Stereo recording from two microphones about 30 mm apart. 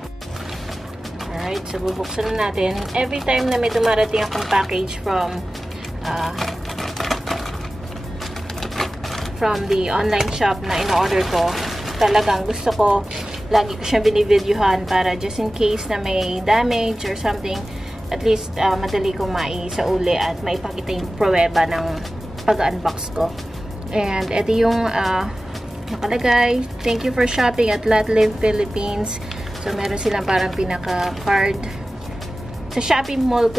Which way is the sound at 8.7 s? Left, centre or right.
Centre.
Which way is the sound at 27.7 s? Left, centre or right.
Right.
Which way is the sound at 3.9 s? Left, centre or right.
Right.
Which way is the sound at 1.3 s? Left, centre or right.
Centre.